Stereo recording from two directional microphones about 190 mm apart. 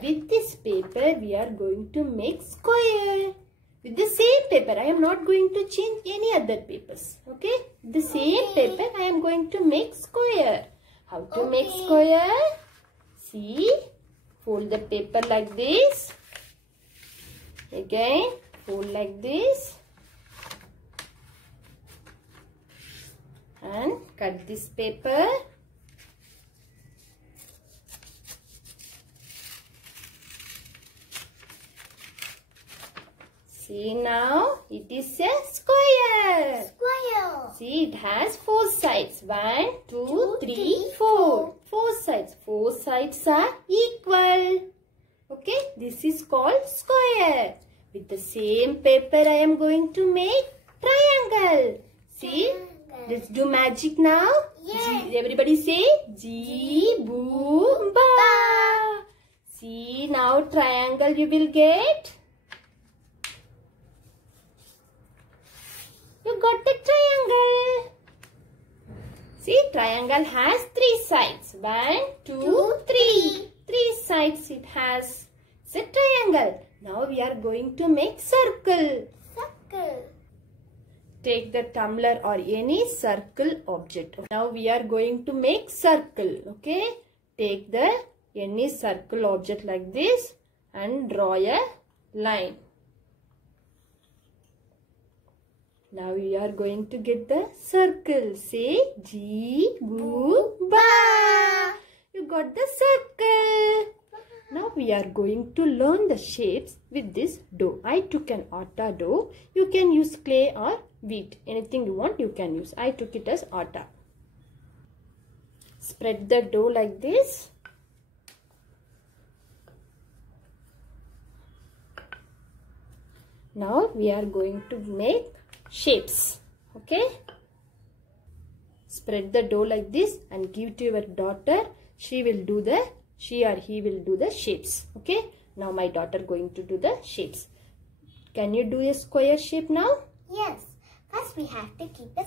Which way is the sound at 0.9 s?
35° right (ahead or behind).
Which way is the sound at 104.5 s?
40° left (ahead or behind).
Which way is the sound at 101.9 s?
40° right (ahead or behind).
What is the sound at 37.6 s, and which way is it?
A woman's voice, 35° right (ahead or behind).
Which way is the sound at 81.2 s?
45° right (ahead or behind).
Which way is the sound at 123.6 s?
25° left (ahead or behind).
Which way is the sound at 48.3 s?
35° right (ahead or behind).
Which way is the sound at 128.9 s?
40° left (ahead or behind).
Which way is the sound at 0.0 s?
35° right (ahead or behind).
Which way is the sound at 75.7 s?
40° right (ahead or behind).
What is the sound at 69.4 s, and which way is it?
Child singing, 40° right (ahead or behind).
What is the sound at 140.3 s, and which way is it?
A child's voice, 35° right (ahead or behind).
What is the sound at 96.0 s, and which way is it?
A woman's voice, 40° right (ahead or behind).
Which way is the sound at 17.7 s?
35° right (ahead or behind).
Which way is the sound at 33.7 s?
35° right (ahead or behind).